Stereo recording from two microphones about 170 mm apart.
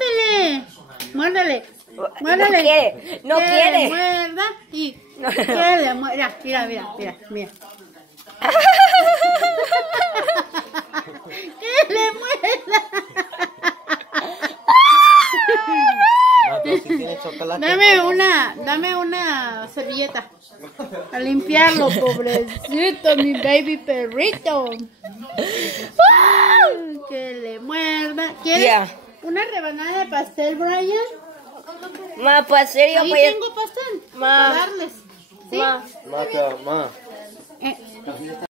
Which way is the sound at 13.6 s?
5° left (ahead or behind).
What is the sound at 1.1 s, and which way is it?
Speech, 5° right (ahead or behind).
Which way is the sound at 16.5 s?
Centre (ahead or behind).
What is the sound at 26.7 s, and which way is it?
Speech, 15° left (ahead or behind).